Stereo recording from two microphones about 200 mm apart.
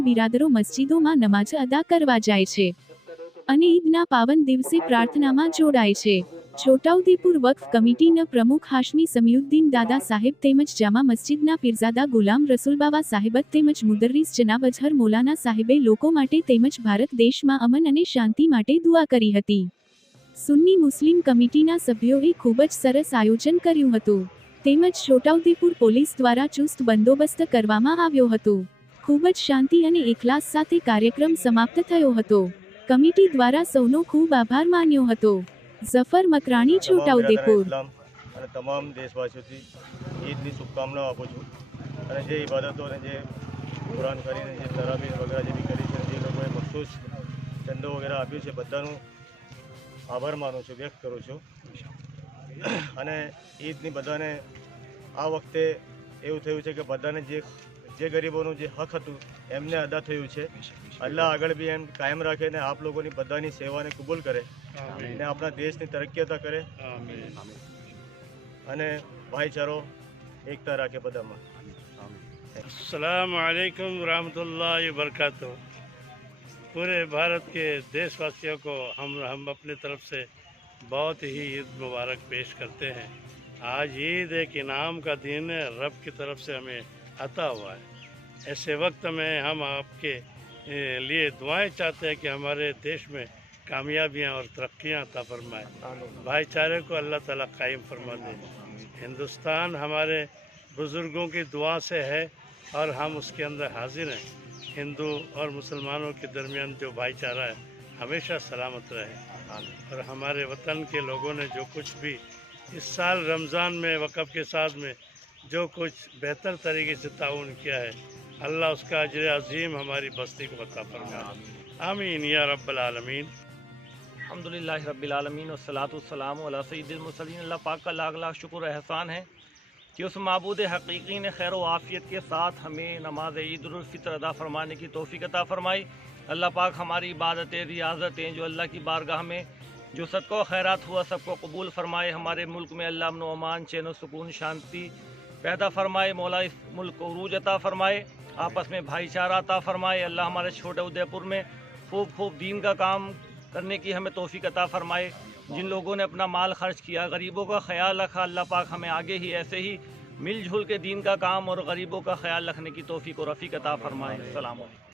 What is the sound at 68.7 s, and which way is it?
A man's voice, 20° right (ahead or behind).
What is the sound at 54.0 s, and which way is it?
A man's voice, 15° right (ahead or behind).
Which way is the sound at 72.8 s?
5° right (ahead or behind).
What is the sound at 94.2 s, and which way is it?
Speech, 10° right (ahead or behind).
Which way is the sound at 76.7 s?
5° right (ahead or behind).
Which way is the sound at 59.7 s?
5° right (ahead or behind).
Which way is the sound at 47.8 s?
5° right (ahead or behind).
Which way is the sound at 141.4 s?
Centre (ahead or behind).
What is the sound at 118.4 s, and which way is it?
A man's voice, 5° right (ahead or behind).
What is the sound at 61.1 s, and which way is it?
A man's voice, 5° right (ahead or behind).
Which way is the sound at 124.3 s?
5° right (ahead or behind).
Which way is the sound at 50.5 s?
Centre (ahead or behind).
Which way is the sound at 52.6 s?
5° right (ahead or behind).